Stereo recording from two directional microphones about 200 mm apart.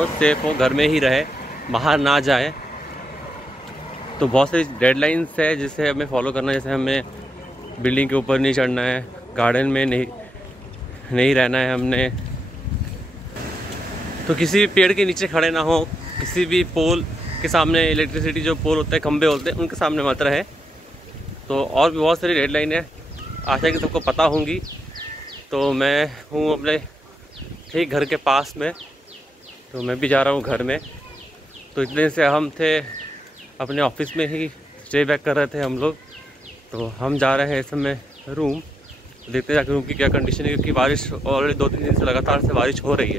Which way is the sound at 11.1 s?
5° left (ahead or behind).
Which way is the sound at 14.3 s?
Centre (ahead or behind).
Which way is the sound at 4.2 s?
5° left (ahead or behind).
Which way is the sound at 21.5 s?
5° left (ahead or behind).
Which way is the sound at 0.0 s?
5° left (ahead or behind).